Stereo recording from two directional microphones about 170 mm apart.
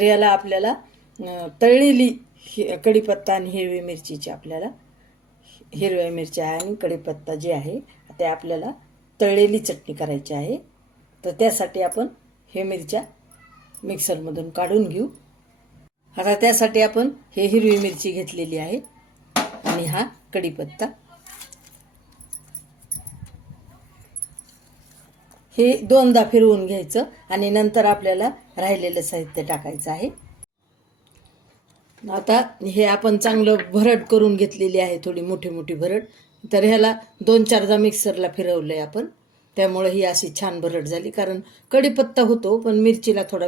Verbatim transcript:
याला आपल्याला तळलेली कढीपत्ता आणि हिरवी मिरचीची आपल्याला हिरव्या मिरच्या आणि कढीपत्ता जे आहे ते आपल्याला तळलेली चटणी करायची आहे। तर त्यासाठी आपण हे मिरच्या मिक्सरमधून काढून घेऊ। आता त्यासाठी आपण हे हिरवी मिरची घेतलेली आहे आणि हा कढीपत्ता, हे दोनदा फिरवून घ्यायचं आणि नंतर आपल्याला राहिलेलं साहित्य टाकायचं आहे। आता हे आपण चांगलं भरड करून घेतलेली आहे, थोडी मोठी मोठी भरड। तर ह्याला दोन चारदा मिक्सरला फिरवलंय आपण, त्यामुळे ही अशी छान भरड झाली। कारण कढीपत्ता होतो पण मिरचीला थोडा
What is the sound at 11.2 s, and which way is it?
Speech, 35° right (ahead or behind).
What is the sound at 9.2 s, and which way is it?
A woman's voice, 50° right (ahead or behind).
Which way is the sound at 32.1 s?
55° right (ahead or behind).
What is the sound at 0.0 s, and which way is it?
Speech, 60° right (ahead or behind).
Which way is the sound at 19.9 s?
55° right (ahead or behind).